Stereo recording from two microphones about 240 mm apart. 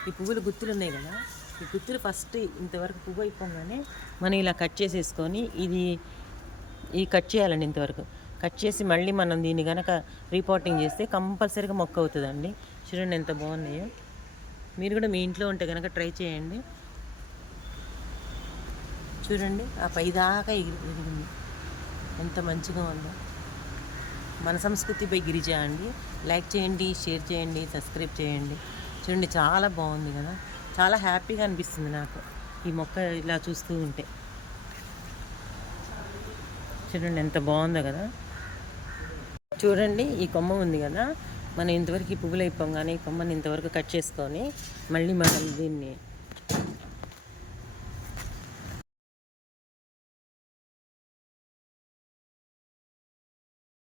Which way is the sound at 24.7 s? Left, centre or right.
Centre.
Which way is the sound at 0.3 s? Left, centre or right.
Centre.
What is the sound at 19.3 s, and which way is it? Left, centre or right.
Speech, centre.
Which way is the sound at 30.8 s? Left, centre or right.
Centre.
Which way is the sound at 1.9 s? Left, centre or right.
Centre.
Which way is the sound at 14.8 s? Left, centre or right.
Centre.